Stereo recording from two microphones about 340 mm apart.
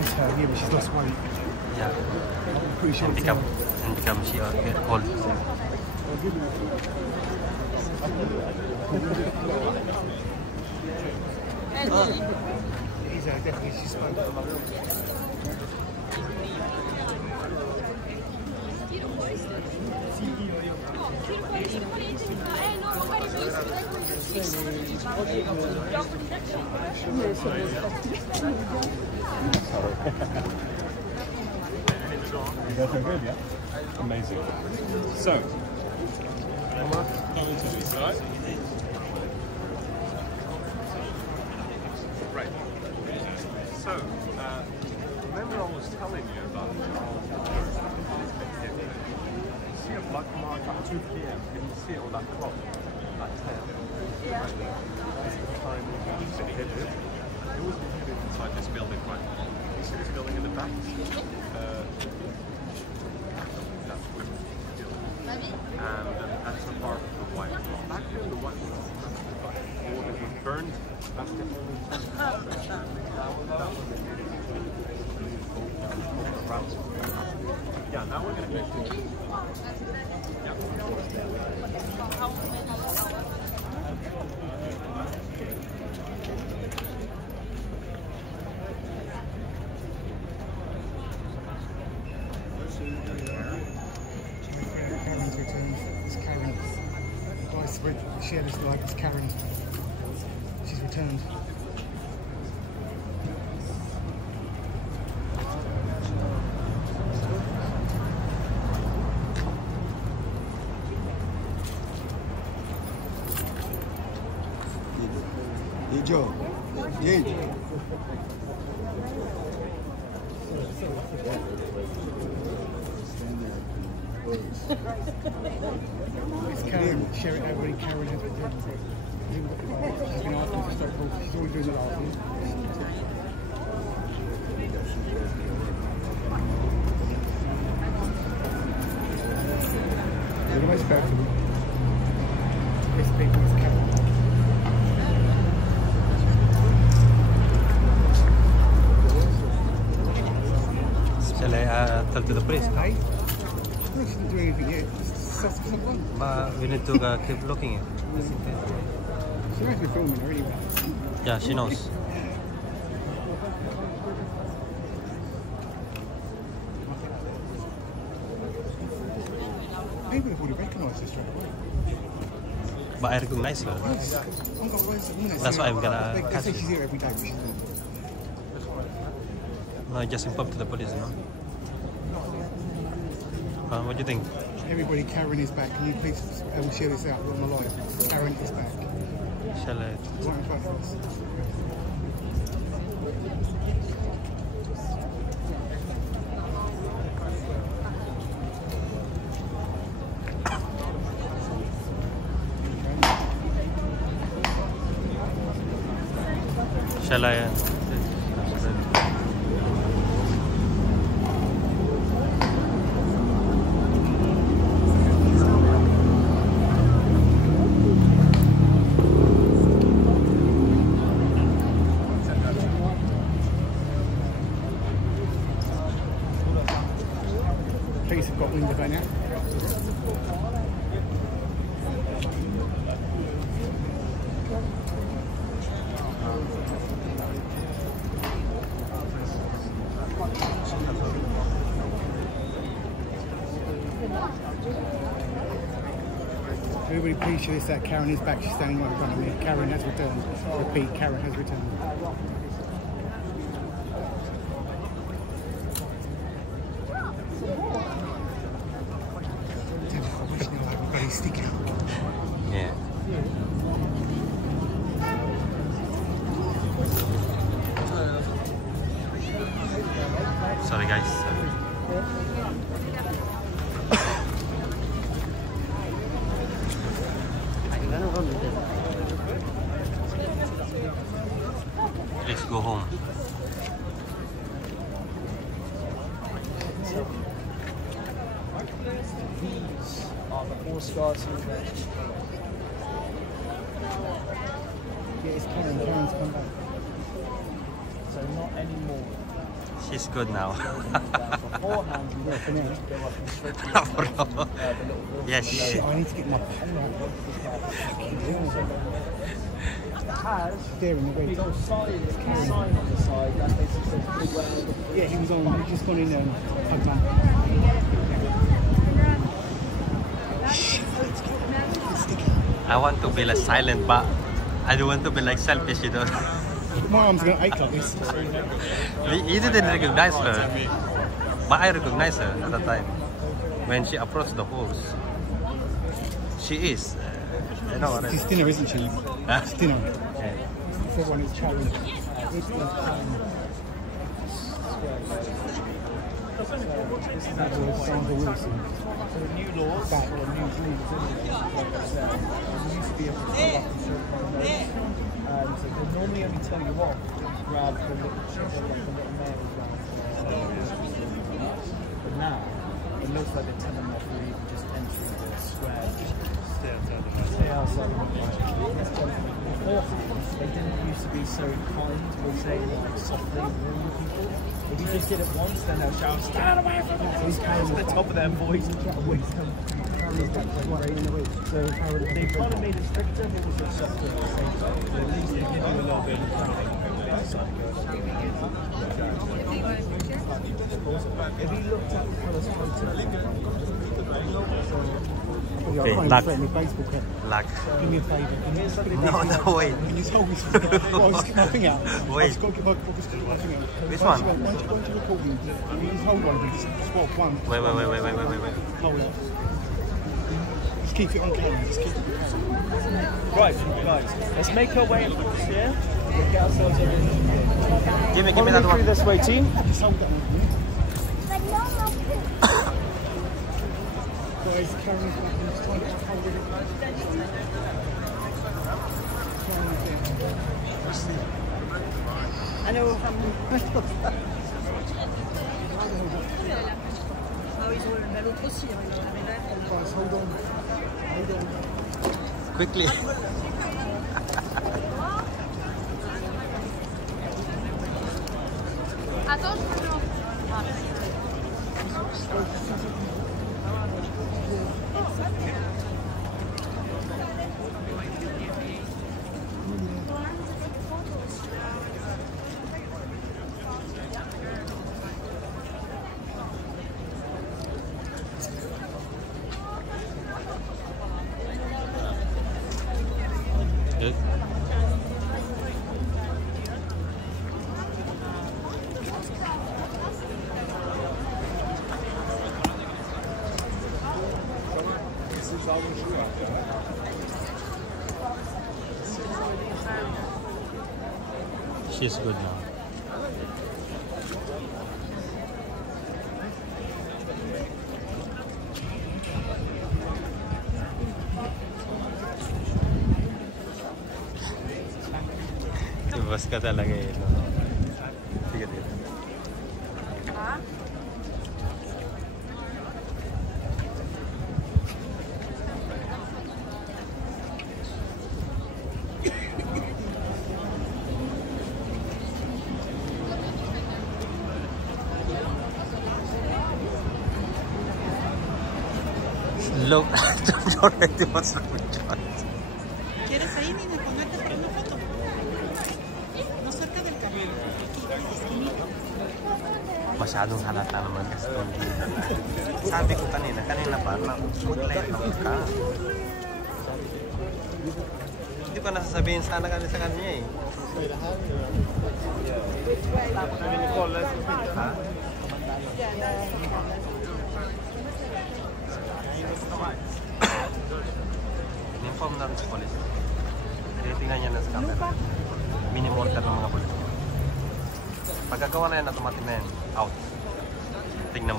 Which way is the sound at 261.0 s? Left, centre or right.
Left.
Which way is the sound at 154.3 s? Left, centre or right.
Left.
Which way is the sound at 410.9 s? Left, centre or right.
Right.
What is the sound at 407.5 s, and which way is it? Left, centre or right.
Speech, centre.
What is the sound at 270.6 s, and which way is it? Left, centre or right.
Music, centre.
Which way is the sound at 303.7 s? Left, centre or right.
Centre.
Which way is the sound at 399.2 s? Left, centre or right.
Centre.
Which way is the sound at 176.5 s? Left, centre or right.
Left.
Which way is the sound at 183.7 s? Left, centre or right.
Centre.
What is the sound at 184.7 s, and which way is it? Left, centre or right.
Speech, left.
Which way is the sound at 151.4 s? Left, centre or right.
Centre.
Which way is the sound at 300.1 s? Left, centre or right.
Centre.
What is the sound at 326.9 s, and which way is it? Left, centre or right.
Speech, right.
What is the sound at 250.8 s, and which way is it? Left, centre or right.
Speech, left.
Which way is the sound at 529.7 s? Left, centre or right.
Centre.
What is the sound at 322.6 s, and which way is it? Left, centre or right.
Speech, centre.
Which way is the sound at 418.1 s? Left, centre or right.
Centre.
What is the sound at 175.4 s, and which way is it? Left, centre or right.
Speech, centre.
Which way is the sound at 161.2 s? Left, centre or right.
Centre.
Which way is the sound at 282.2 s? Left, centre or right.
Centre.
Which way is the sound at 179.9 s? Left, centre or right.
Centre.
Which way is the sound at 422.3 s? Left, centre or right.
Centre.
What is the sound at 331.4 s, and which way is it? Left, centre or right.
Speech, centre.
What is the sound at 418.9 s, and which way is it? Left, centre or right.
Speech, centre.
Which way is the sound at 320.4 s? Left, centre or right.
Right.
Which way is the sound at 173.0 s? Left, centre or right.
Centre.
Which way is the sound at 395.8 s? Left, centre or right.
Centre.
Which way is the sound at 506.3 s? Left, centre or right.
Centre.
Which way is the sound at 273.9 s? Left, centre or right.
Centre.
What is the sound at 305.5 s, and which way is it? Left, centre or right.
Speech, right.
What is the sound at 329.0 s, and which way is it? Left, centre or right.
Speech, centre.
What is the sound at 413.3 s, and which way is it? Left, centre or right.
Speech, left.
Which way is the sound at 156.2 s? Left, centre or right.
Centre.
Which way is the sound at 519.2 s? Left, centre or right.
Right.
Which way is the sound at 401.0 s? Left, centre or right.
Right.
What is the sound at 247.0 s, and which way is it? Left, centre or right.
Speech, left.